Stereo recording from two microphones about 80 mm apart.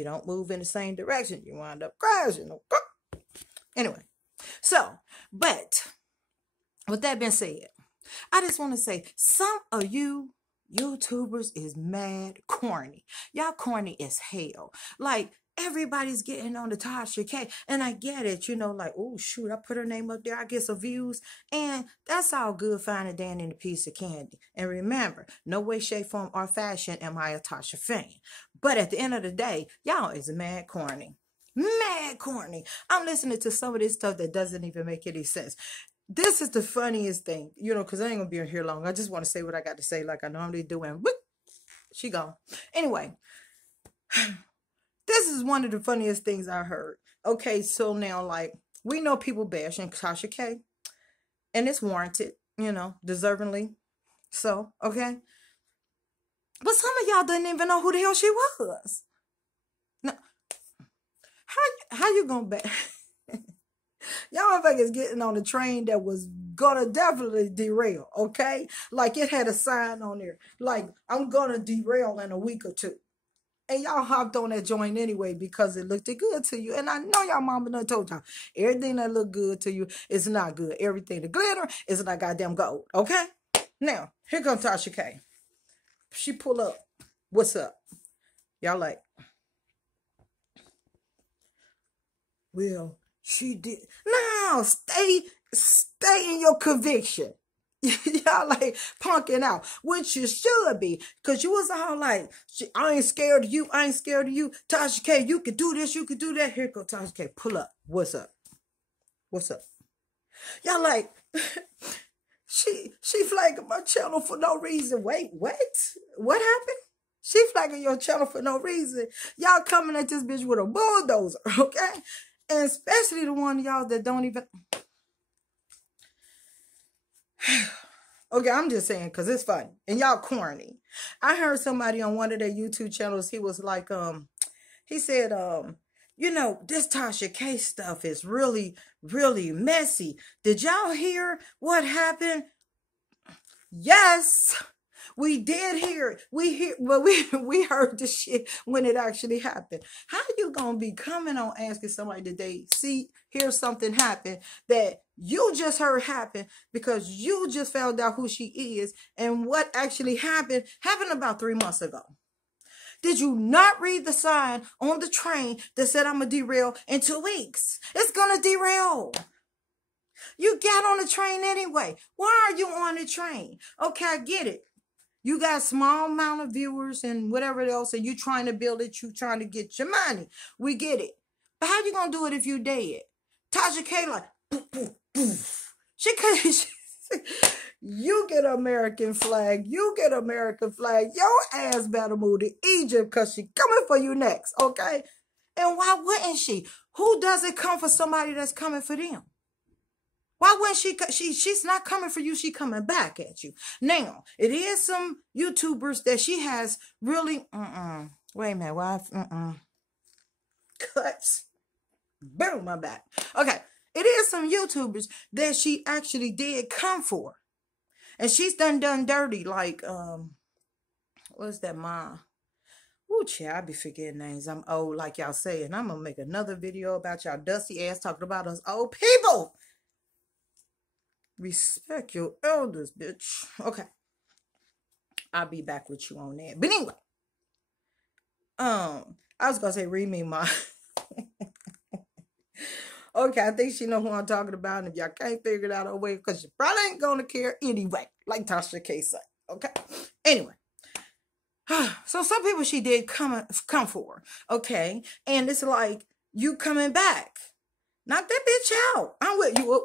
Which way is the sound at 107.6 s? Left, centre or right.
Centre.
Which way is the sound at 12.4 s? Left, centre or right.
Centre.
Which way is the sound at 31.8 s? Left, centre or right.
Centre.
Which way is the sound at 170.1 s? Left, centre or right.
Centre.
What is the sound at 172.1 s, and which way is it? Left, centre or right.
Speech, centre.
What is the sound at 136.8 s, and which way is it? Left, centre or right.
A woman's voice, centre.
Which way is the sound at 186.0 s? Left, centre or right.
Centre.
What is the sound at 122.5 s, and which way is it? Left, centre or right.
A woman's voice, centre.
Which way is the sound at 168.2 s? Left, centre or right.
Left.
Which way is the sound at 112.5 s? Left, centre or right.
Centre.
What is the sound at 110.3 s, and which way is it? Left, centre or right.
A woman's voice, centre.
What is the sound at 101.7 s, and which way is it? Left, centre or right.
A woman's voice, centre.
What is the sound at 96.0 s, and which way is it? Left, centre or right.
A woman's voice, centre.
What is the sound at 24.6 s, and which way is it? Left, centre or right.
Speech, centre.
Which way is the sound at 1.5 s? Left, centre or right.
Centre.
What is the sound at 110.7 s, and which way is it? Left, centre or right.
Speech, left.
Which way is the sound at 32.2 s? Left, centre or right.
Centre.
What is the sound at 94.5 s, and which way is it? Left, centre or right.
Speech, centre.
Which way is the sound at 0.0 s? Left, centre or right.
Centre.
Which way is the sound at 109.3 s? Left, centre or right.
Left.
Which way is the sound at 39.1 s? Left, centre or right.
Centre.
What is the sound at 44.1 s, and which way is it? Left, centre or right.
Gasp, left.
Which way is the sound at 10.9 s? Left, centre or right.
Left.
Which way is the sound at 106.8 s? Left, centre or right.
Left.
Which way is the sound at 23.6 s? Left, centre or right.
Centre.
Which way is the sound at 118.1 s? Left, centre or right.
Centre.